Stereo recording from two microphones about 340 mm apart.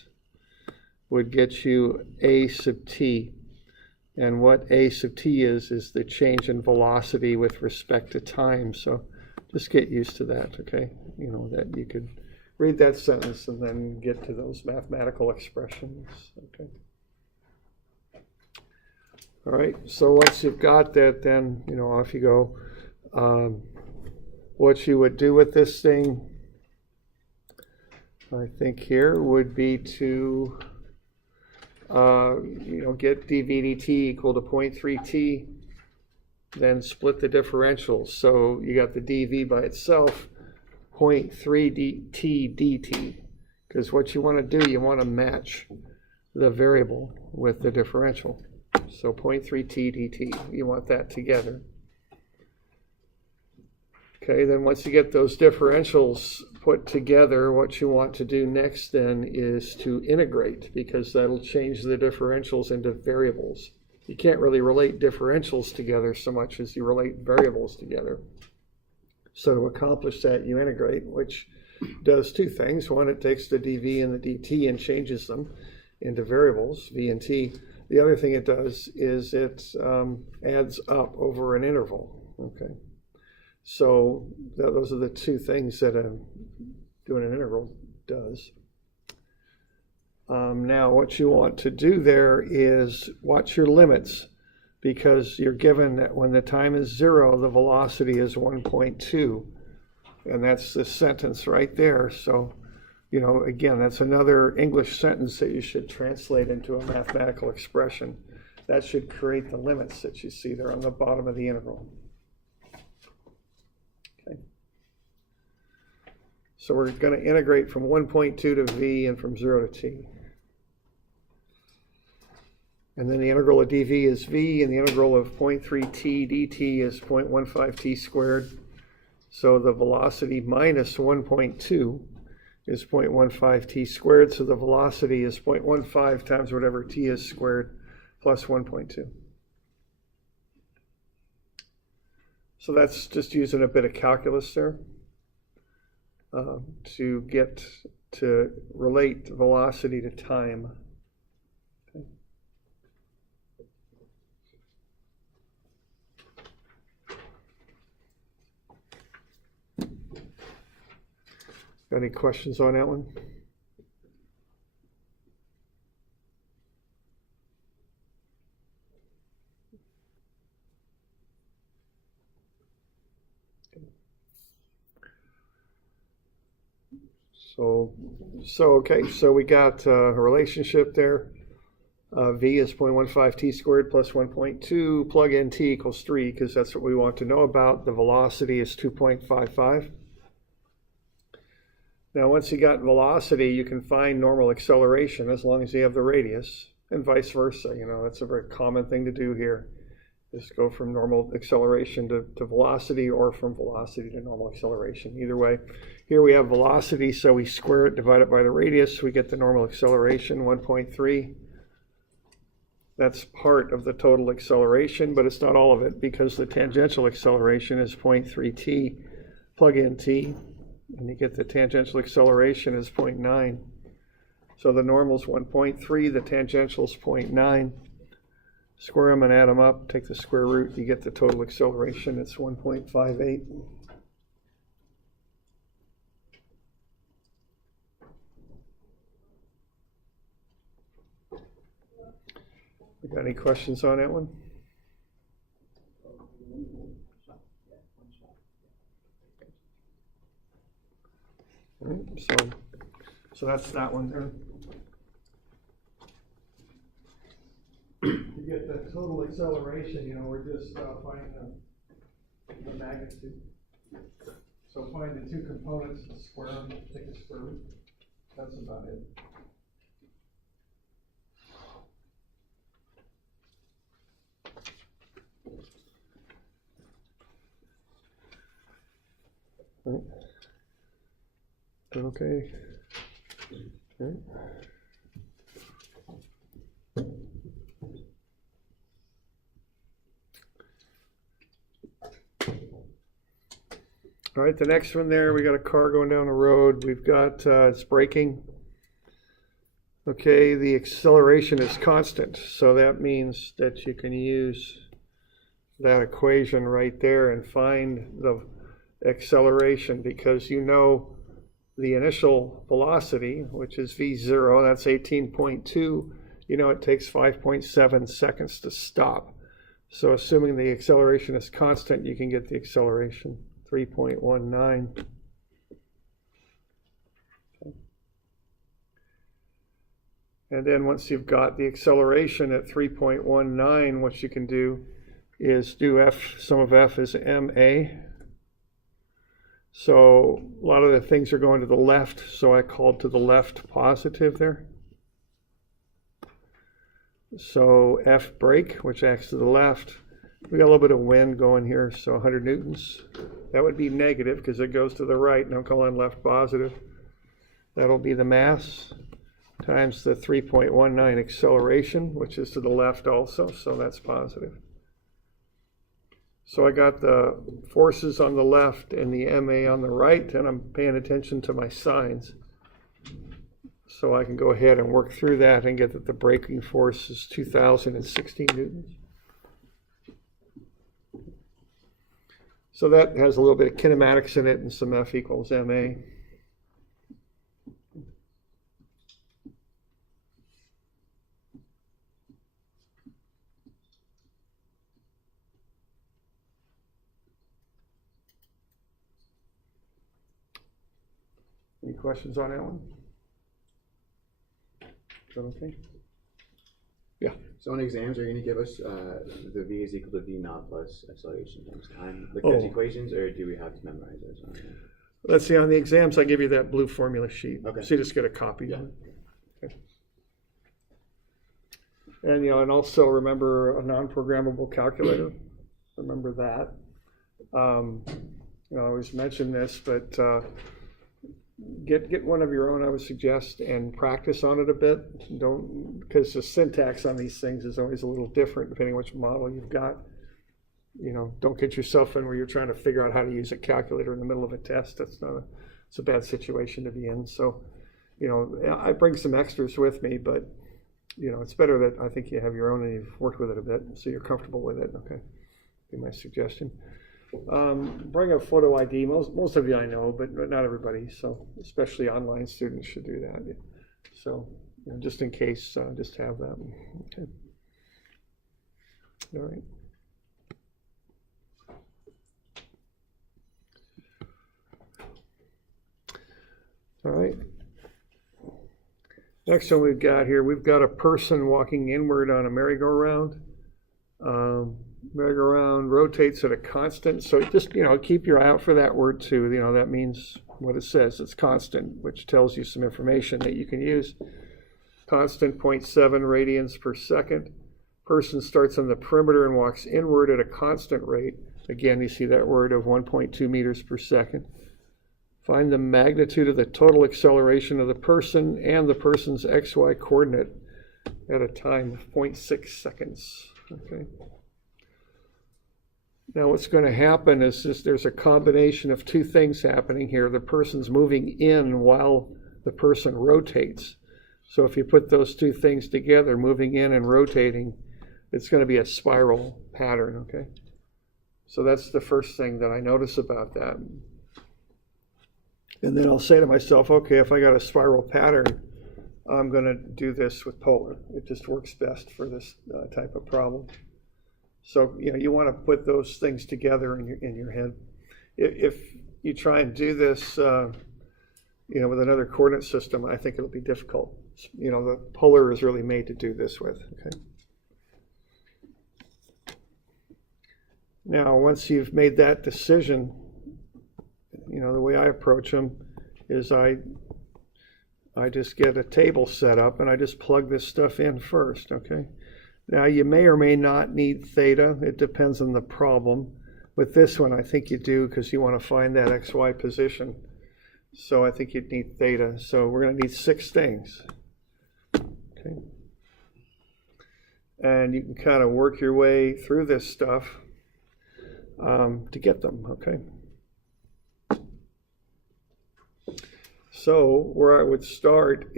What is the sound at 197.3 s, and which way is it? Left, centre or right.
Speech, left.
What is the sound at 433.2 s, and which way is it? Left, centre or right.
Speech, left.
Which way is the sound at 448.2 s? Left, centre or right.
Left.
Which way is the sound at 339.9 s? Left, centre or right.
Left.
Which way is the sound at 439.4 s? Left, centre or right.
Left.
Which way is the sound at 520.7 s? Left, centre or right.
Left.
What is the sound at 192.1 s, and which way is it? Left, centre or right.
Speech, left.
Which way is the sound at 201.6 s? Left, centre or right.
Left.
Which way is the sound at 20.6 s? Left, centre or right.
Left.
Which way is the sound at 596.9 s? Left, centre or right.
Left.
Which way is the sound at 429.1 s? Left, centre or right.
Left.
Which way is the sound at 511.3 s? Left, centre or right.
Left.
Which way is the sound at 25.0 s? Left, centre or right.
Left.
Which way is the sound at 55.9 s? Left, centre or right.
Left.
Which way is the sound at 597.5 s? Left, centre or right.
Left.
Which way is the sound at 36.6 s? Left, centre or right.
Left.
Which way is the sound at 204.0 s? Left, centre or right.
Left.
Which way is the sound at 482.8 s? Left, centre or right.
Left.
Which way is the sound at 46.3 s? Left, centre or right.
Left.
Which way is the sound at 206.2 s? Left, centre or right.
Left.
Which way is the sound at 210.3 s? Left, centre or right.
Left.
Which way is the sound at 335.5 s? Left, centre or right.
Left.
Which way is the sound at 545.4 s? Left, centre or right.
Left.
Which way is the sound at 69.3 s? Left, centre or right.
Left.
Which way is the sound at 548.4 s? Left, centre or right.
Left.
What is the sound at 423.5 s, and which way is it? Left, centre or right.
Speech, left.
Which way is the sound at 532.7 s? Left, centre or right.
Left.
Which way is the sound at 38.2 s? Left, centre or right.
Left.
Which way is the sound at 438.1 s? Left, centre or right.
Left.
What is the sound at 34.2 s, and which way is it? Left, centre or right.
Speech, left.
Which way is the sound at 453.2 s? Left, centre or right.
Left.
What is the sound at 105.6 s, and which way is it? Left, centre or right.
Speech, left.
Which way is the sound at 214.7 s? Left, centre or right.
Left.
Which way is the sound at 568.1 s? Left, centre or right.
Left.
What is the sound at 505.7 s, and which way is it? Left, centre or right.
Speech, left.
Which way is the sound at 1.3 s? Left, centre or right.
Left.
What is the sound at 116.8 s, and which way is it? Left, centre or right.
Speech, left.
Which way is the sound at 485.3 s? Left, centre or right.
Left.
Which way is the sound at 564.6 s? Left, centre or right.
Left.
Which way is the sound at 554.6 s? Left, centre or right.
Left.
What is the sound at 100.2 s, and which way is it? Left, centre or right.
Speech, left.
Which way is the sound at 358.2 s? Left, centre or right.
Left.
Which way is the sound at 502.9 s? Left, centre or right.
Left.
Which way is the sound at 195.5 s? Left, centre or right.
Left.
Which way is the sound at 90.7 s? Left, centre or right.
Left.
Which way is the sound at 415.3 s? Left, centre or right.
Left.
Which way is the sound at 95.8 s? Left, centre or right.
Left.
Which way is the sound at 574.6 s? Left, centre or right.
Left.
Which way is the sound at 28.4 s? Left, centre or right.
Left.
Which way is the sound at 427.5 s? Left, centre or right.
Left.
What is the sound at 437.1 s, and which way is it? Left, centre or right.
Speech, left.